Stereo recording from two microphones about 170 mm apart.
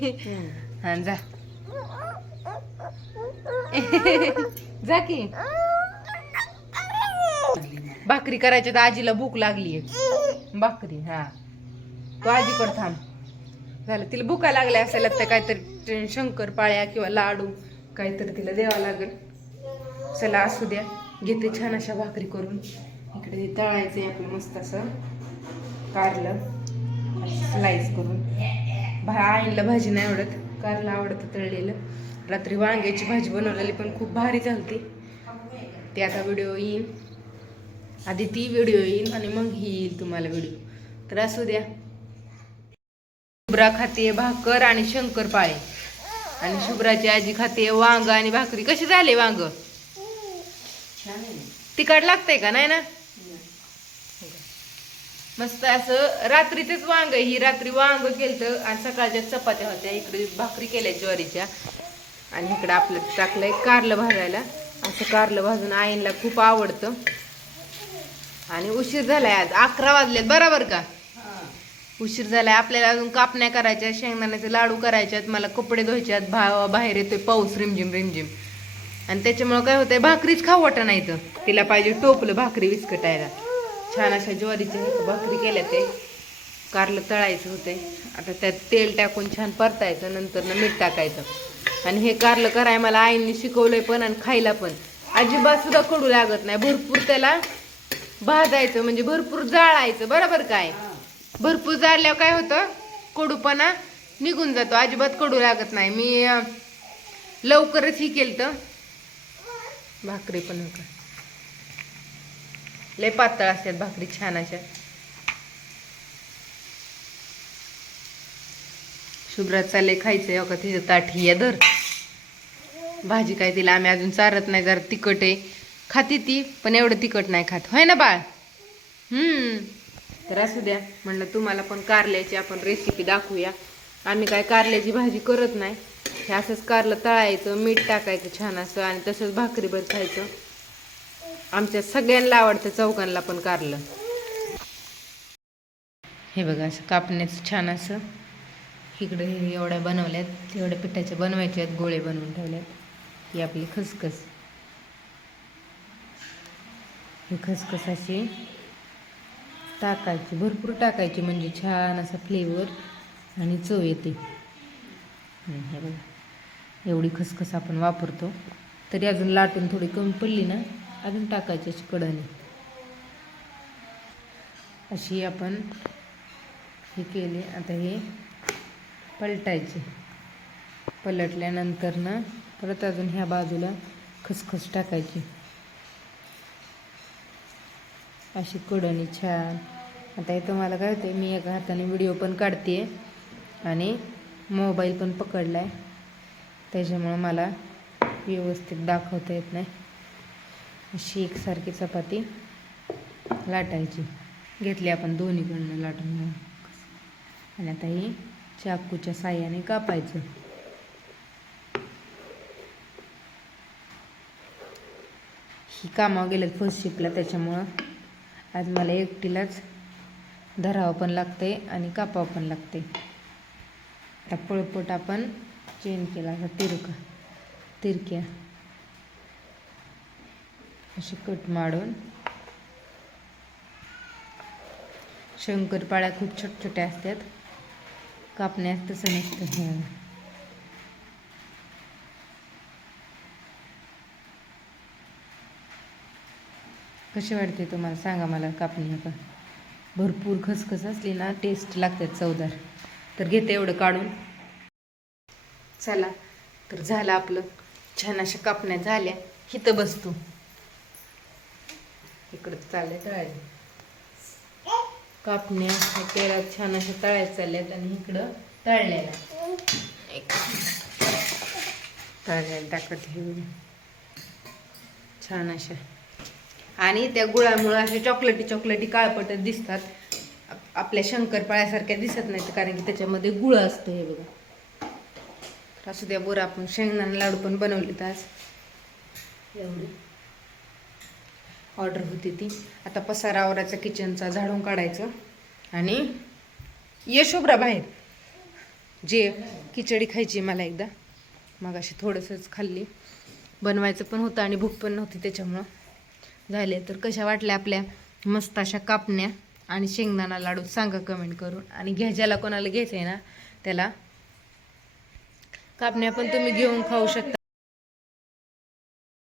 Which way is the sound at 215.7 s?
5° left (ahead or behind).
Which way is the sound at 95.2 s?
15° left (ahead or behind).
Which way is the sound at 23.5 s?
20° right (ahead or behind).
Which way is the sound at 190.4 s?
20° left (ahead or behind).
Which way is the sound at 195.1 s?
15° left (ahead or behind).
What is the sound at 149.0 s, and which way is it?
Frying, 5° right (ahead or behind).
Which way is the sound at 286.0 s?
5° left (ahead or behind).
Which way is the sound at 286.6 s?
15° left (ahead or behind).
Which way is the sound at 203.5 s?
5° right (ahead or behind).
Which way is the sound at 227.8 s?
Centre (ahead or behind).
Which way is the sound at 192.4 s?
Centre (ahead or behind).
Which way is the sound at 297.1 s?
15° left (ahead or behind).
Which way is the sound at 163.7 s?
35° left (ahead or behind).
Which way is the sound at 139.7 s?
15° left (ahead or behind).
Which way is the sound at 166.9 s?
5° right (ahead or behind).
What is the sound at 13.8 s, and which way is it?
A woman's voice, 15° right (ahead or behind).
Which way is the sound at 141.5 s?
Centre (ahead or behind).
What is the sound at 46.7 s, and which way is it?
A woman's voice, 5° left (ahead or behind).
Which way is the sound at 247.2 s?
Centre (ahead or behind).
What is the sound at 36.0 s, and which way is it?
A woman's voice, centre (ahead or behind).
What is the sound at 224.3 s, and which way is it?
A woman's voice, centre (ahead or behind).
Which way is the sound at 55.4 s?
Centre (ahead or behind).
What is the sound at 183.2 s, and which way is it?
A woman's voice, 20° left (ahead or behind).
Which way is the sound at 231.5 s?
5° right (ahead or behind).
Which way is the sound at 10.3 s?
5° right (ahead or behind).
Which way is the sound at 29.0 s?
15° right (ahead or behind).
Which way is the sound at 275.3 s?
10° right (ahead or behind).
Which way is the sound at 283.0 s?
30° right (ahead or behind).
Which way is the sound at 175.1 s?
5° right (ahead or behind).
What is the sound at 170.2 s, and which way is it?
A woman's voice, 40° left (ahead or behind).